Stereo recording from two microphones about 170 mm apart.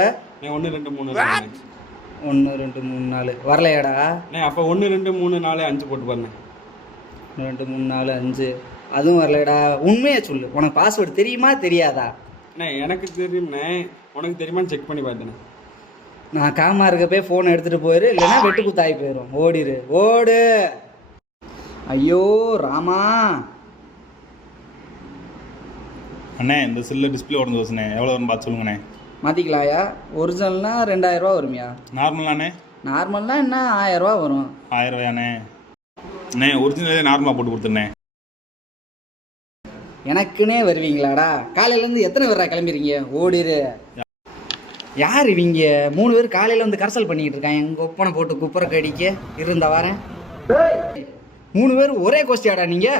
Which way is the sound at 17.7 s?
50° left (ahead or behind).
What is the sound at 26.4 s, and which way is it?
Speech, 45° left (ahead or behind).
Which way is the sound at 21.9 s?
25° left (ahead or behind).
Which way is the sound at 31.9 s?
50° left (ahead or behind).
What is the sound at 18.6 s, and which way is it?
Speech, 50° left (ahead or behind).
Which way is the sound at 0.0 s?
45° left (ahead or behind).